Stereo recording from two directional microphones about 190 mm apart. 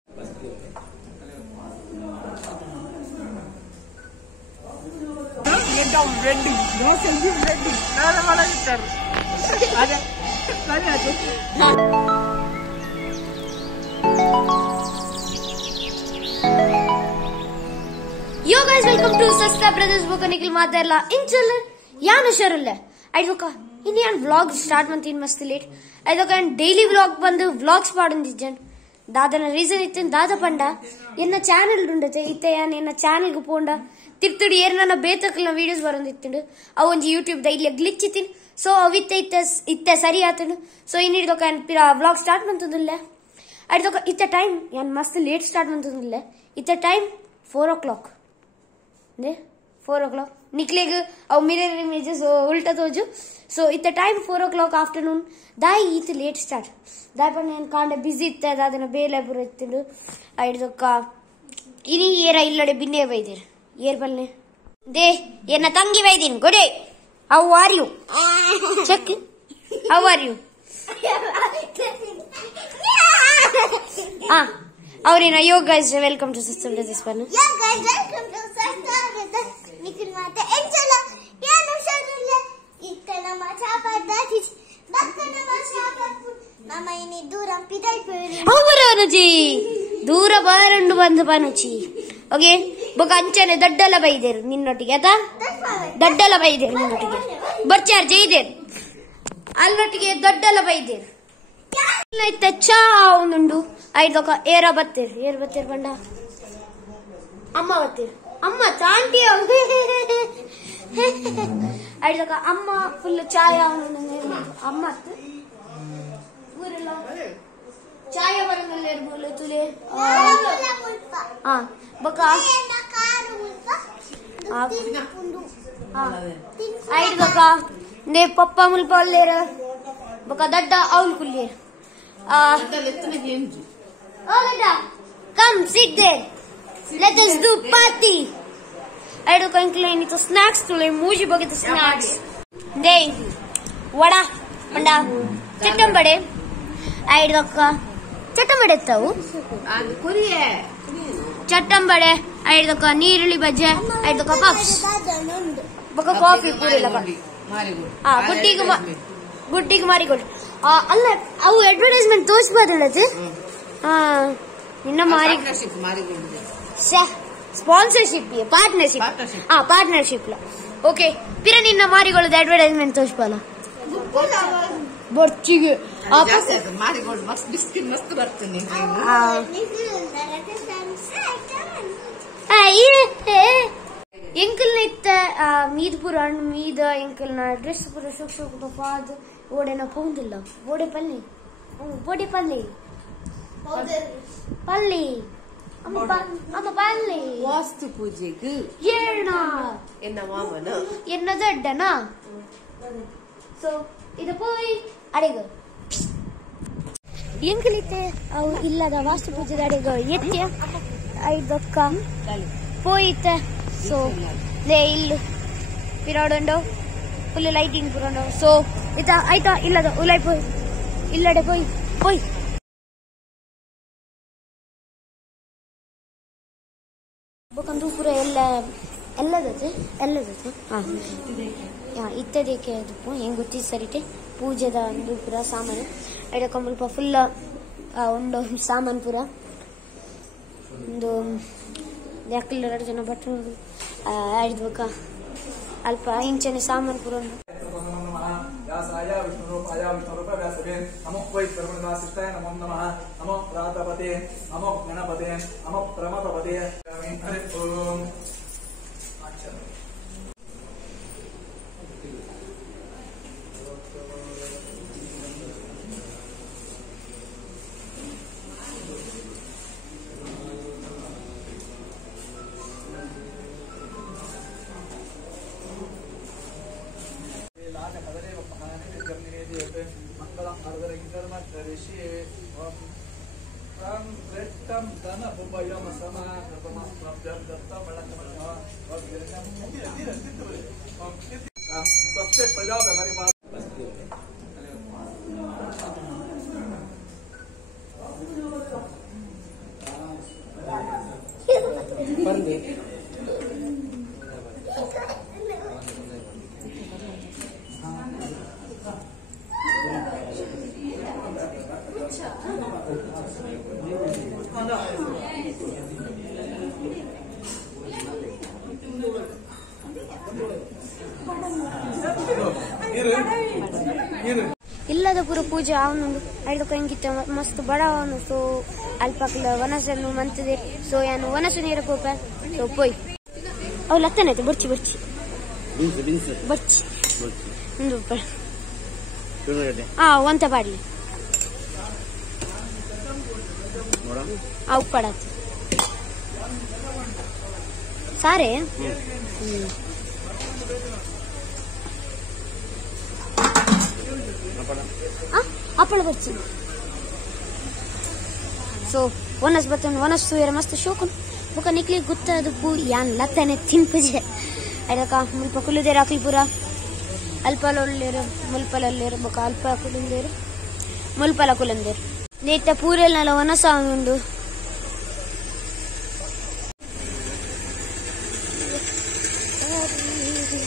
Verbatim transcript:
రెడ్డి రెడ్డి ఇస్తారు అదే Yo guys, welcome to Subscribe Brothers Boka Nikhil Madarla Inchal Yana Sharulla Aidoka Indian vlog start mantin masti late Aidoka daily vlog bandu vlogs paadindi jan Dadana reason itin dada panda enna channel undate itaya enna channel gu ponda tiptudi erna betakla videos barandittundu avu onji YouTube da illa glitch itin so avitta itta itta sari atunu so inidoka pira vlog start mantundilla Aidoka itta time yan mast late start mantundilla itta time four o'clock Ne four o'clock nikleg aw mirror images ulta toju so it the time four o'clock afternoon dai it late start dai pan nen kande busy itte adana bele pura ittindu aidokka ini era illade binne vaidir yer palle de enna tangi vaidin good day how are you check how are you ah Aurina, yo guys, welcome to System to this one. Yo guys, welcome to System with the Nikhil Mata. Enjoy. Yeah, no Sharulla. Itana machapa that is. Bakkana machapa. Mama ini duram pidai puri. Avara ji. Dura barandu bandu panuchi. Okay. Boka anchane daddala baider ninnottige ata. Daddala baider ninnottige. Barchar jeider. Allottige daddala baider. Itta ciao nundu aidoka era battir er battir banda amma battir amma chanti aidoka amma full chaya nundu amma purela chaya barangal erbule tule ha boka karu mulpa tin pundu ha aidoka ne pappa mulpa lera boka dadda aul kulle Uh, oh, Lada, come sit there. Let us do party. I don't incline to snacks to like muji boget the snacks. Day, vada, panda, chattam bade. I don't ka chattam bade tau. Kuriye. Chattam bade. I don't ka neerli baje. I don't ka puffs. Boka coffee puri laba. Ah, gutti kuma, gutti kumari good. ಅಲ್ಲ ಅವು advertisement ತೋರಿಸಬಾರದು ಇನ್ನ ಮಾರಿ sponsorship partnership ಹಾ partnership okay ಪಿರ ನಿನ್ನ ಮಾರಿಗೊಳ್ಳದ advertisement ತೋರಿಸಬಲ್ಲ ಬರ್ಚಿಗೆ ಮಾರಿಗೊಳ್ಳು ಮಸ್ತ್ biscuit ಮಸ್ತ್ ಬರ್ತದೆ ಎಂಕಲ್ ಇತ್ತ ಮೀದ್ ಪುರಾಣ ಮೀದ ಎಂಕಲ್ ನ ಡ್ರೆಸ್ ಪುರ ಶೋಕ್ ಶೋಕ್ ಪಾದ ಓಡೆ ನಾ ಪೌಂದಿಲ್ಲ ಓಡೆ ಪಲ್ಲಿ ಓಡೆ ಪಲ್ಲಿ ಪಲ್ಲಿ ವಾಸ್ತು ಪೂಜೆಗೆ ಏಣ என்ன வாங்கனா என்னது அடனா சோ இத போய் அடைங்க ಎಂಕಲಿತೆ ಅವು ಇಲ್ಲದ ವಾಸ್ತು ಪೂಜೆದ ಅಡೆಗ ಎತ್ಯ ಐದಕ್ಕ ಪೋಯಿತೆ ಸೊ ಲೇ ಇಲ್ಲು ಪಿರಾಡಂಡೋ ಫುಲ್ ಲೈಟಿಂಗ್ ಪುರಂಡೋ ಸೊ ಇತ ಆಯ್ತಾ ಇಲ್ಲದ ಉಲೈ ಪೋಯ್ ಇಲ್ಲಡೆ ಪೋಯ್ ಪೋಯ್ ಬಕಂದು ಪುರ ಎಲ್ಲ ಎಲ್ಲದತೆ ಎಲ್ಲದತೆ ಹಾ ಯಾ ಇತ್ತದಕ್ಕೆ ಅದು ಹೆಂಗ್ ಗೊತ್ತಿ ಸರಿತೆ ಪೂಜೆದ ಒಂದು ಪುರ ಸಾಮಾನು ಐಡಕೊಂಬಲ್ಪ ಫುಲ್ ಒಂದು ಸಾಮಾನು ಪುರ ಒಂದು ಯಾಕಲ್ಲ ಎರಡು ಜನ ಭಟ್ರು ಆಯ್ದ್ಬೇಕ ಅಲ್ಪ ಇಂಚನೆ ಸಾಮಾನು ಪುರ व्यासाय विष्णुरूपाय विष्णुरूपव्यासवे नमो वै सर्वनाशिष्टाय नमो नमः नमो प्रातपते नमो गणपते नमो प्रमथपते हरि ओम सबसे प्रजा हमारे पास ಇಲ್ಲದ ಪೂರ ಪೂಜೆ ಅವನೊಂದು ಐದು ಕಂಗಿತ್ತ ಮಸ್ತ್ ಬಡ ಅವನು ಸೊ ಅಲ್ಪಕ್ಲ ವನಸನ್ನು ಮಂತದೆ ಸೊ ಏನು ವನಸು ನೀರ ಕೋಪ ಸೊ ಪೋಯ್ ಅವಳು ಹತ್ತನೈತೆ ಬರ್ಚಿ ಬರ್ಚಿ ಬರ್ಚಿ ಒಂದು ಹಾ ಒಂತ ಬಾಡ್ಲಿ ಅವು ಪಡತ್ ಸಾರೆ ಹ್ಮ್ अपड़ बच्ची सो वनस बतन वनस सुयर मस्त शोकन बुका निकली गुत्ता दुपु यान लतने थिन पजे ऐडका मुल्प कुलुदे राखली पूरा अल्पलोल्लेर मुल्पलल्लेर बुका अल्प कुलुंदेर मुल्पल कुलंदेर नेत पूरेल्नಲ ವನಸ ಉಂಡು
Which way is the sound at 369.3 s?
Centre (ahead or behind).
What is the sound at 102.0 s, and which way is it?
A child's voice, centre (ahead or behind).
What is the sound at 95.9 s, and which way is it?
A child's voice, 5° right (ahead or behind).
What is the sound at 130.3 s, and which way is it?
A woman's voice, 5° left (ahead or behind).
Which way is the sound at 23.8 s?
5° right (ahead or behind).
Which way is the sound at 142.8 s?
Centre (ahead or behind).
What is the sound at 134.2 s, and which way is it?
A woman's voice, 15° left (ahead or behind).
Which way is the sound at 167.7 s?
10° right (ahead or behind).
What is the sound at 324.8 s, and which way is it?
A woman's voice, 5° right (ahead or behind).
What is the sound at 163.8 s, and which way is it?
A woman's voice, centre (ahead or behind).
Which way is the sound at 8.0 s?
10° right (ahead or behind).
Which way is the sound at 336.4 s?
10° right (ahead or behind).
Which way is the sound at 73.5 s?
15° right (ahead or behind).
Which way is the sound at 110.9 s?
10° right (ahead or behind).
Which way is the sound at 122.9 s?
Centre (ahead or behind).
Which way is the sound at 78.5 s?
15° right (ahead or behind).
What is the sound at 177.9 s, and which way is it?
A woman's voice, 65° right (ahead or behind).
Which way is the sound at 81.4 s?
5° left (ahead or behind).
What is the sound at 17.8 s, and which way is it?
A woman's voice, centre (ahead or behind).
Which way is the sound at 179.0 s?
10° right (ahead or behind).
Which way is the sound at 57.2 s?
10° right (ahead or behind).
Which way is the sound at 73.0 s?
Centre (ahead or behind).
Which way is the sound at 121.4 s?
10° left (ahead or behind).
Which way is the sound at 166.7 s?
15° right (ahead or behind).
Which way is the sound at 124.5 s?
5° left (ahead or behind).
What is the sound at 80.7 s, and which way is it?
Baby laughter, 15° right (ahead or behind).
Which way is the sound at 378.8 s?
60° right (ahead or behind).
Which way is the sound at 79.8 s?
5° left (ahead or behind).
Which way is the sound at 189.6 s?
15° right (ahead or behind).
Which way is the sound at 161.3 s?
30° right (ahead or behind).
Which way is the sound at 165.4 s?
50° right (ahead or behind).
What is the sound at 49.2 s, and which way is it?
A woman's voice, 10° left (ahead or behind).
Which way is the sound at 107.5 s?
10° left (ahead or behind).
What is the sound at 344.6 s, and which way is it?
Speech, 5° right (ahead or behind).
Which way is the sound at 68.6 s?
15° right (ahead or behind).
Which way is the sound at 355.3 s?
25° right (ahead or behind).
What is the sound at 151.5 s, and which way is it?
A woman's voice, centre (ahead or behind).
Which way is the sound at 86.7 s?
Centre (ahead or behind).